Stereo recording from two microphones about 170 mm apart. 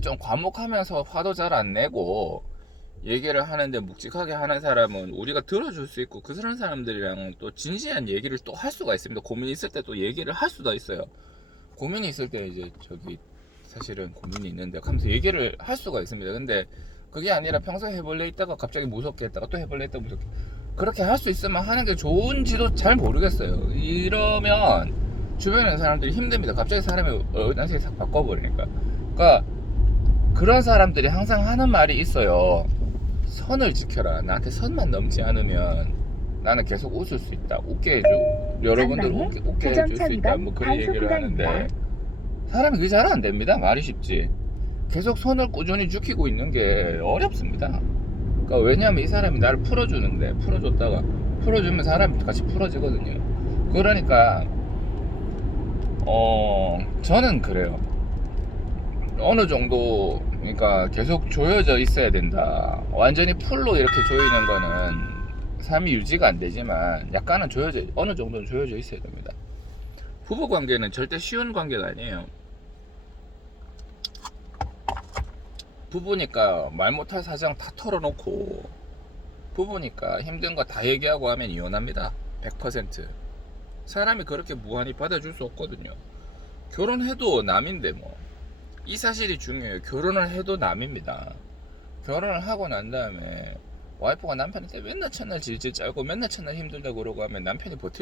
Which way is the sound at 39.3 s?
30° right (ahead or behind).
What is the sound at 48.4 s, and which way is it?
Speech, 30° right (ahead or behind).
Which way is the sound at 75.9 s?
25° right (ahead or behind).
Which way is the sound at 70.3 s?
25° right (ahead or behind).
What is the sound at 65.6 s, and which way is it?
Speech, 30° right (ahead or behind).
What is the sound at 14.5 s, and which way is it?
Speech, 25° right (ahead or behind).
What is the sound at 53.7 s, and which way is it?
Speech, 30° right (ahead or behind).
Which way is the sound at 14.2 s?
15° right (ahead or behind).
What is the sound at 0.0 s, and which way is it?
Speech, 25° right (ahead or behind).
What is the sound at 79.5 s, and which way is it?
Speech, 30° right (ahead or behind).